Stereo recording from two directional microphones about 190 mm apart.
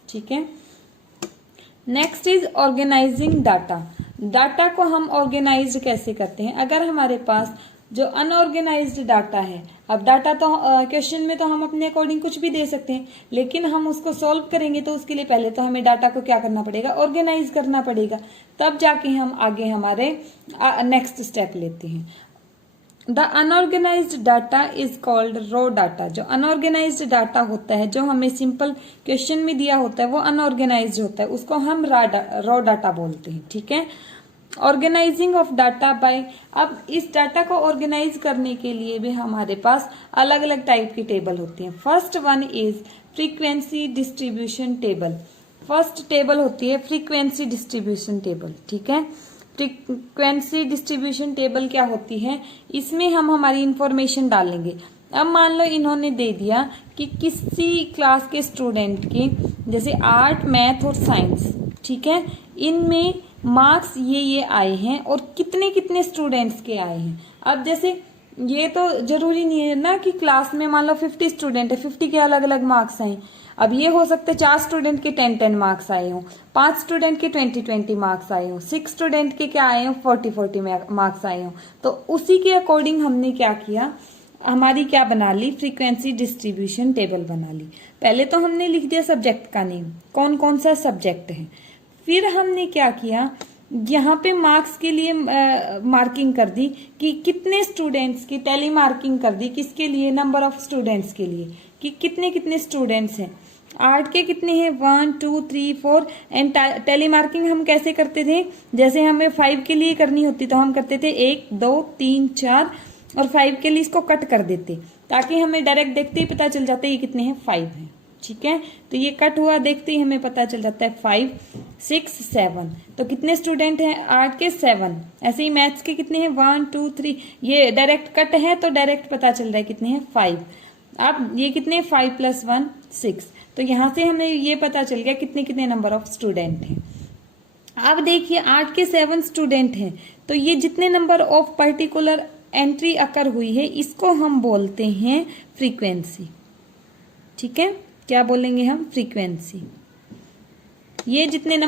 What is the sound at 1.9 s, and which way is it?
A woman's voice, 30° right (ahead or behind).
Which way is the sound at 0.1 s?
30° right (ahead or behind).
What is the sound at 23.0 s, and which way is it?
A woman's voice, 30° right (ahead or behind).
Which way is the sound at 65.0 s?
30° right (ahead or behind).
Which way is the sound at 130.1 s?
40° right (ahead or behind).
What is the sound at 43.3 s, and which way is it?
A woman's voice, 35° right (ahead or behind).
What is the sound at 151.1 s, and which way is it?
A woman's voice, 40° right (ahead or behind).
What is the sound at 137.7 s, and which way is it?
A woman's voice, 40° right (ahead or behind).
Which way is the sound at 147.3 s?
45° right (ahead or behind).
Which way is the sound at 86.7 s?
45° right (ahead or behind).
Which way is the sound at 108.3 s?
40° right (ahead or behind).